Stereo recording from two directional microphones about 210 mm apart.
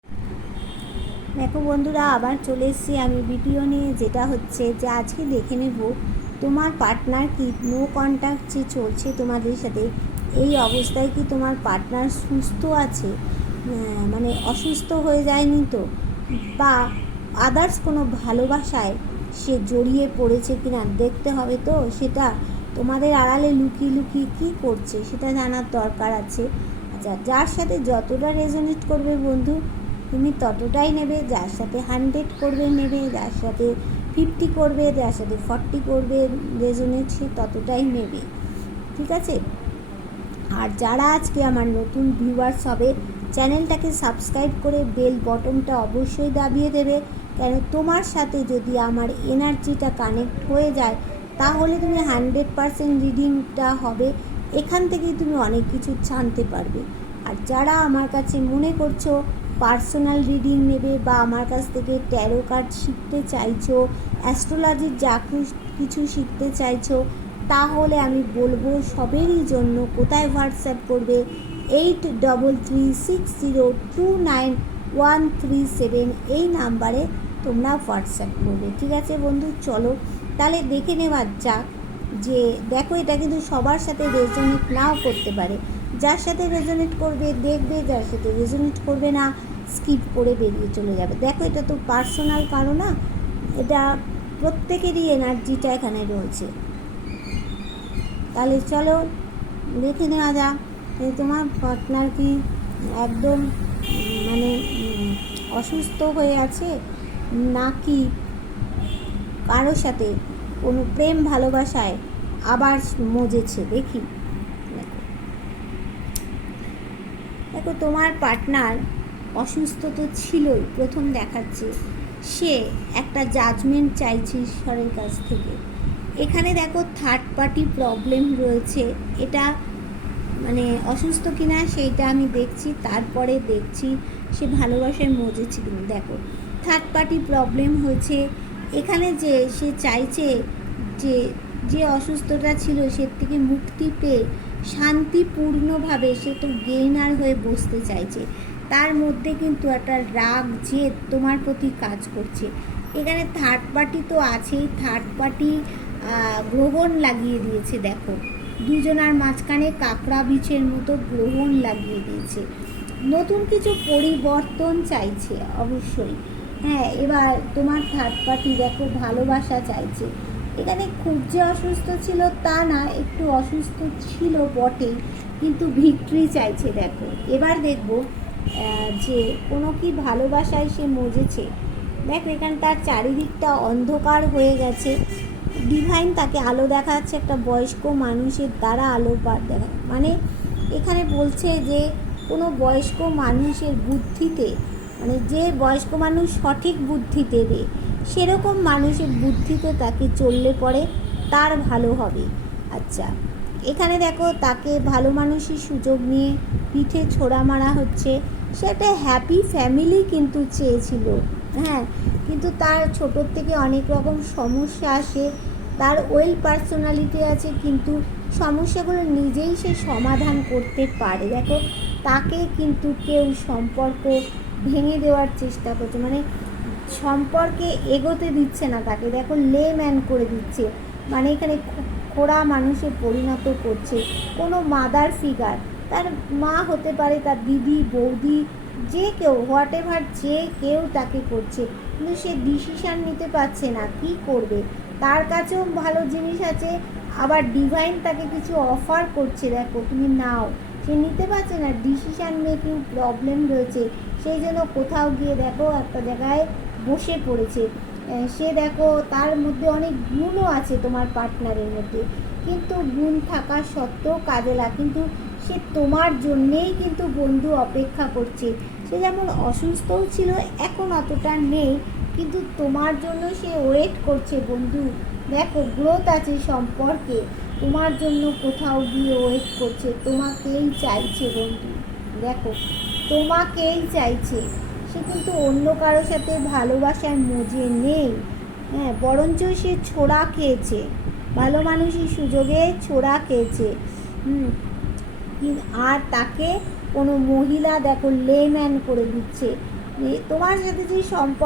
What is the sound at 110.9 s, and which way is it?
A woman's voice, 15° right (ahead or behind).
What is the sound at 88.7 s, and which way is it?
Speech, 15° right (ahead or behind).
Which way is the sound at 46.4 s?
15° right (ahead or behind).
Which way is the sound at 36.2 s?
15° right (ahead or behind).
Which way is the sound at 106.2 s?
15° right (ahead or behind).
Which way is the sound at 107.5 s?
15° right (ahead or behind).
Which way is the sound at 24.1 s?
15° right (ahead or behind).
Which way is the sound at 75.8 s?
15° right (ahead or behind).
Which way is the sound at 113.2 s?
Centre (ahead or behind).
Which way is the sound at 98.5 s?
15° right (ahead or behind).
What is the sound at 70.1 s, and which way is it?
Speech, 15° right (ahead or behind).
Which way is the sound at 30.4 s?
15° right (ahead or behind).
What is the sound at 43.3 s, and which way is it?
A woman's voice, 15° right (ahead or behind).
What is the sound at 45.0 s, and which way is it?
A woman's voice, 15° right (ahead or behind).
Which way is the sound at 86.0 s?
15° right (ahead or behind).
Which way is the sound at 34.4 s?
15° right (ahead or behind).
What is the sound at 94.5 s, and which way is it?
A woman's voice, 15° right (ahead or behind).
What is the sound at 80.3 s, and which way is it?
Speech, 15° right (ahead or behind).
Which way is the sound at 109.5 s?
15° right (ahead or behind).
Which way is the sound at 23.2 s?
15° right (ahead or behind).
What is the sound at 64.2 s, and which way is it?
A woman's voice, 15° right (ahead or behind).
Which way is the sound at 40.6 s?
15° right (ahead or behind).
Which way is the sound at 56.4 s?
15° right (ahead or behind).